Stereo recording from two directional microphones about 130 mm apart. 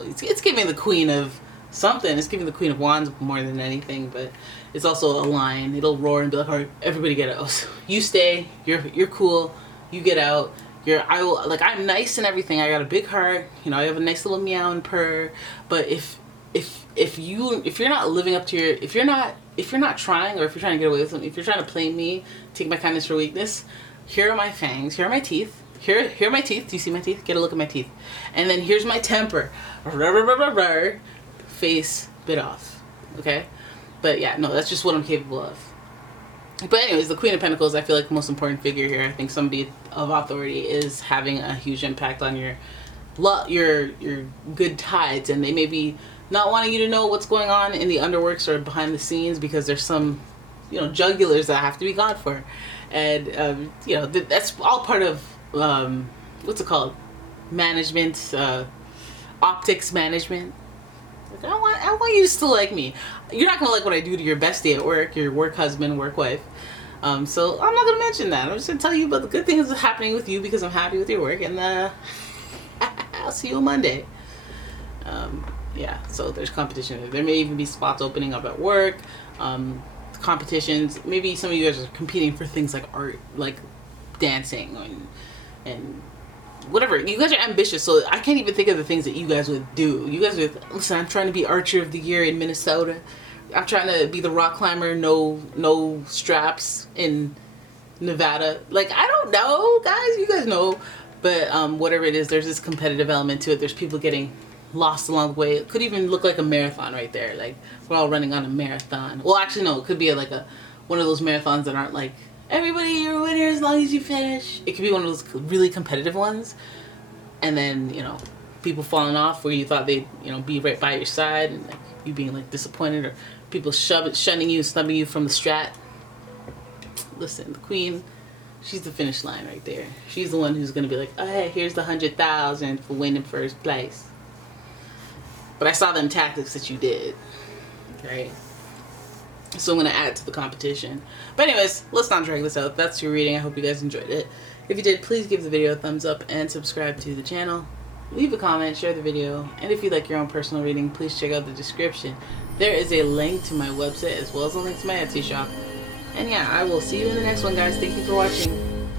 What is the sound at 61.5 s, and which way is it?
A woman's voice, 35° right (ahead or behind).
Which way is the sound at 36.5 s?
40° right (ahead or behind).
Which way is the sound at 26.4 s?
40° right (ahead or behind).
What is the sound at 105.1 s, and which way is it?
Speech, 40° right (ahead or behind).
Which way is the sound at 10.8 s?
40° right (ahead or behind).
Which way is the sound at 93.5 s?
40° right (ahead or behind).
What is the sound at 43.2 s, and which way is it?
Speech, 40° right (ahead or behind).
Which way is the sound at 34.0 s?
40° right (ahead or behind).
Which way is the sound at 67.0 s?
40° right (ahead or behind).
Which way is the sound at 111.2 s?
40° right (ahead or behind).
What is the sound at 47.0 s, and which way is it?
A woman's voice, 40° right (ahead or behind).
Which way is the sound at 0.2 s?
40° right (ahead or behind).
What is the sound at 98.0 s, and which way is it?
Speech, 30° right (ahead or behind).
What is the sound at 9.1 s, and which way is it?
Speech, 40° right (ahead or behind).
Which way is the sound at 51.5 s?
35° right (ahead or behind).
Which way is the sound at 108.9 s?
40° right (ahead or behind).